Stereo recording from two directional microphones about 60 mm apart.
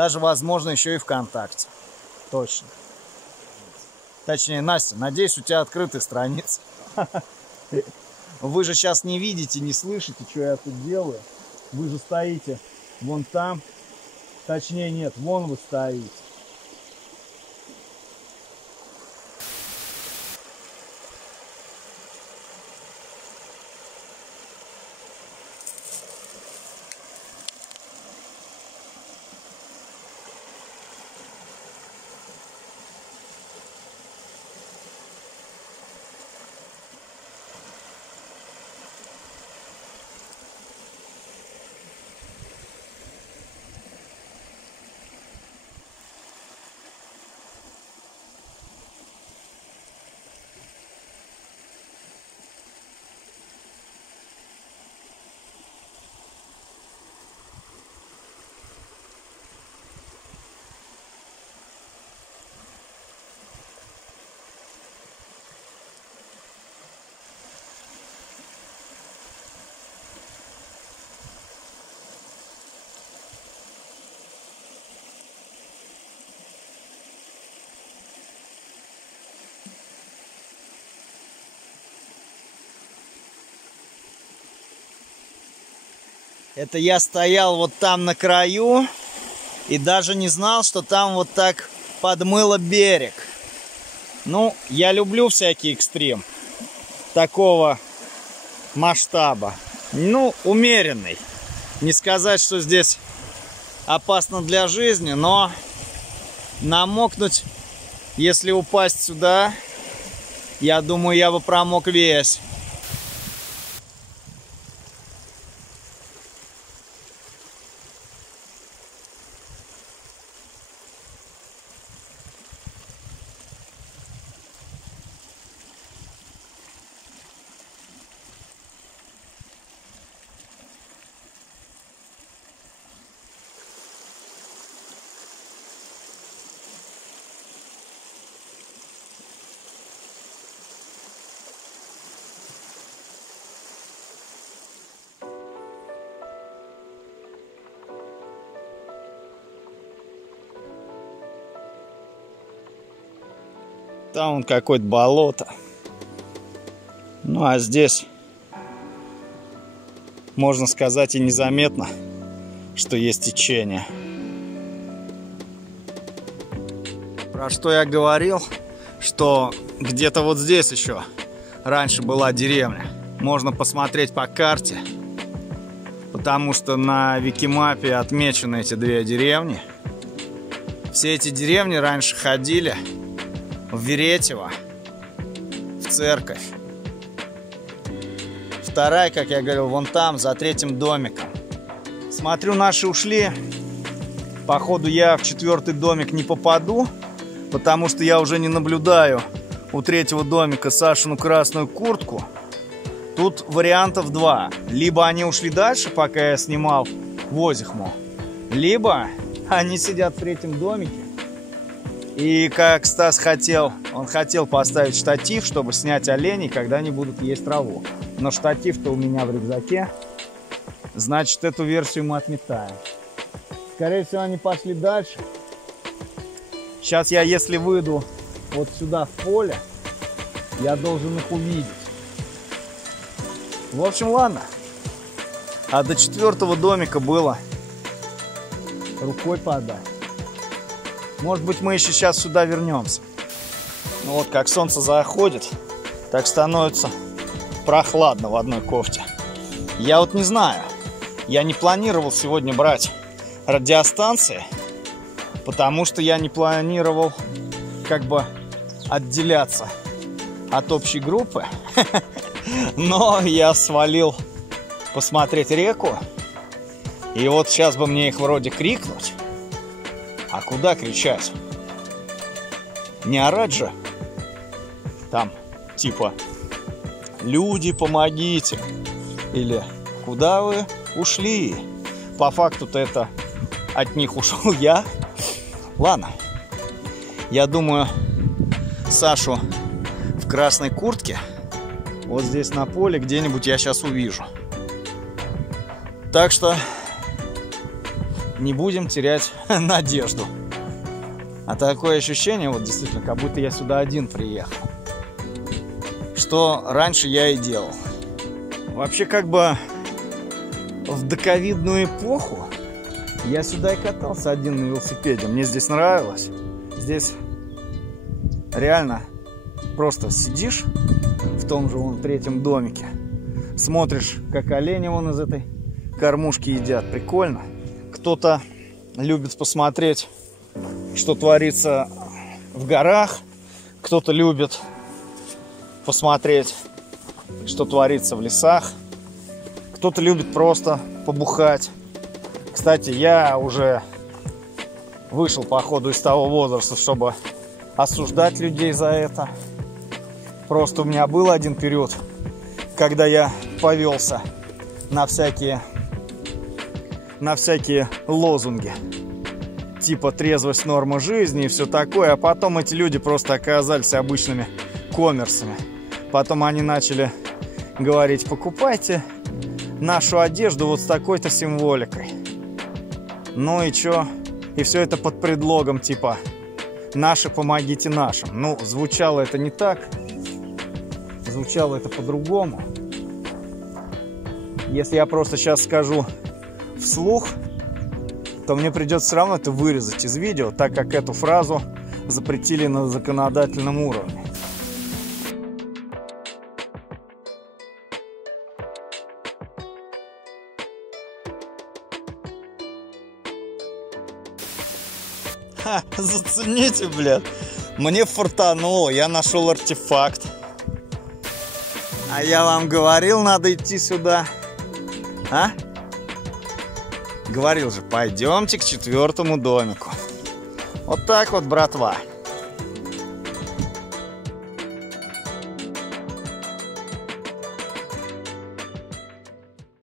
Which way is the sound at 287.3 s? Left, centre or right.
Centre.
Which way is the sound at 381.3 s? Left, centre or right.
Right.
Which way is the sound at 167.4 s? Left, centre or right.
Centre.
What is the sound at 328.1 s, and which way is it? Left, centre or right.
Speech, centre.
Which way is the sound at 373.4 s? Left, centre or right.
Right.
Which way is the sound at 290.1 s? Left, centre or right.
Centre.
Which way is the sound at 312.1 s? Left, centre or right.
Right.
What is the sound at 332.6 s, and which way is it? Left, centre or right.
Speech, centre.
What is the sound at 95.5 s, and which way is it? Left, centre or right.
Speech, left.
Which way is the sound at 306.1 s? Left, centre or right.
Left.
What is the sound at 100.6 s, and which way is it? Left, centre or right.
Speech, left.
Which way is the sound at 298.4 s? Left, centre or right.
Centre.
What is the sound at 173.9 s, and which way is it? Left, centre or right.
Speech, centre.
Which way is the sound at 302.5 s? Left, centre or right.
Left.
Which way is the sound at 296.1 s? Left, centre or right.
Left.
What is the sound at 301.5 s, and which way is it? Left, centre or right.
Speech, centre.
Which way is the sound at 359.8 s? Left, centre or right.
Right.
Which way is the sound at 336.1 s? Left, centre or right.
Centre.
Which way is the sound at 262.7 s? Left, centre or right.
Centre.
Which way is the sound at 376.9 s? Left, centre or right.
Right.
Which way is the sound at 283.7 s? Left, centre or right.
Left.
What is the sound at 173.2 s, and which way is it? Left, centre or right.
Speech, left.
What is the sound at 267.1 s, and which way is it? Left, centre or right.
Speech, centre.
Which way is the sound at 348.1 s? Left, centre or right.
Right.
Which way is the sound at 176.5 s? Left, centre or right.
Left.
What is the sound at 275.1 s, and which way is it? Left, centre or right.
Speech, centre.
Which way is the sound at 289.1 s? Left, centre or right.
Centre.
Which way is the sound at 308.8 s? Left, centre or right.
Right.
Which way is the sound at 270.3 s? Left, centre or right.
Centre.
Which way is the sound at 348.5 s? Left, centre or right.
Right.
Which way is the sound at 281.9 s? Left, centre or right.
Centre.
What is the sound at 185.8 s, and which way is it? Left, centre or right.
Speech, centre.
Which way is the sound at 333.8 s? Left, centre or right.
Left.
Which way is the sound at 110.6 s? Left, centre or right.
Centre.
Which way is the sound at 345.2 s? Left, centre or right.
Centre.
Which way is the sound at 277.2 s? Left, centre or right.
Centre.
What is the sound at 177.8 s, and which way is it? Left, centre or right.
Speech, centre.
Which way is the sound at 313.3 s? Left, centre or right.
Right.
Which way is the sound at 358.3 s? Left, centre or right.
Right.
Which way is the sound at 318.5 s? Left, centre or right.
Right.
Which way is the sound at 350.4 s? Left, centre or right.
Right.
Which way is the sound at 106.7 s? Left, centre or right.
Centre.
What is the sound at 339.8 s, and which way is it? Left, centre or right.
Speech, right.